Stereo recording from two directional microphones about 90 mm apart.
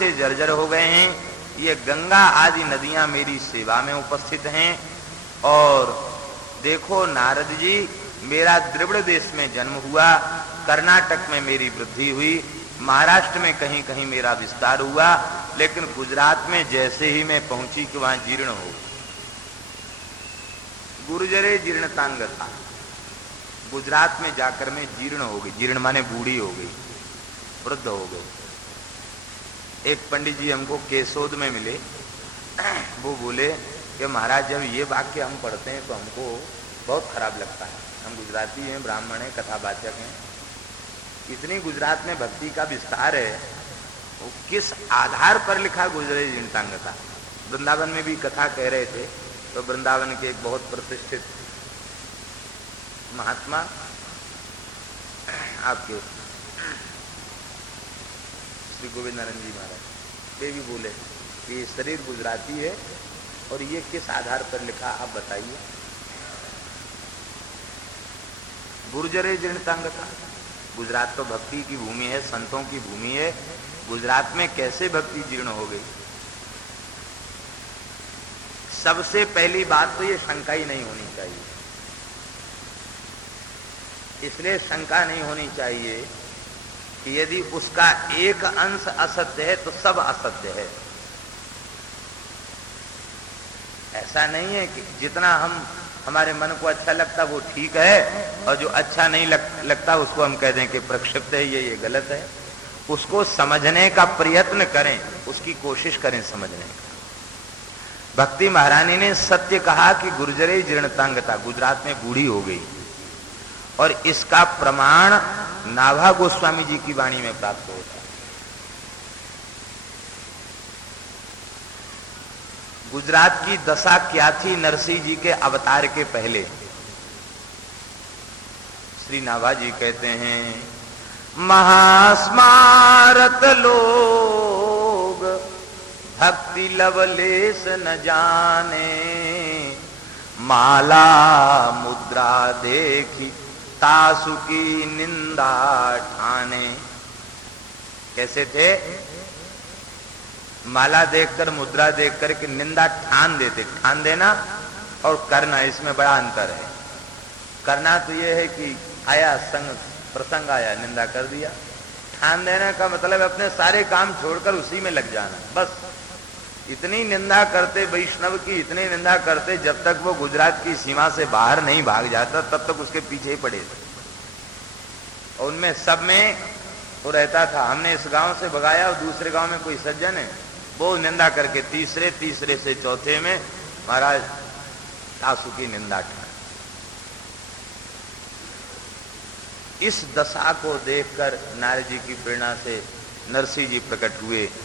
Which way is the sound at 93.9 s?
30° left (ahead or behind).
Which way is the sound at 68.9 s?
30° left (ahead or behind).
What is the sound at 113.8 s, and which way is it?
A man's voice, 30° left (ahead or behind).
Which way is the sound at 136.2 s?
35° left (ahead or behind).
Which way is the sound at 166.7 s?
35° left (ahead or behind).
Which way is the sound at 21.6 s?
35° left (ahead or behind).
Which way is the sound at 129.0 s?
30° left (ahead or behind).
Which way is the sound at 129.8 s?
35° left (ahead or behind).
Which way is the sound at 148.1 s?
30° left (ahead or behind).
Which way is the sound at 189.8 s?
35° left (ahead or behind).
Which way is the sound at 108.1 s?
30° left (ahead or behind).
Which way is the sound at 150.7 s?
30° left (ahead or behind).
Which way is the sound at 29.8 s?
35° left (ahead or behind).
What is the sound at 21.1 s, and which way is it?
A man's voice, 30° left (ahead or behind).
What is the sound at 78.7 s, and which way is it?
A man's voice, 30° left (ahead or behind).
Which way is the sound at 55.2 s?
30° left (ahead or behind).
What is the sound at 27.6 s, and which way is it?
A man's voice, 30° left (ahead or behind).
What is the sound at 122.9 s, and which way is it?
A man's voice, 35° left (ahead or behind).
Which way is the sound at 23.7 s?
30° left (ahead or behind).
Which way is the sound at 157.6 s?
30° left (ahead or behind).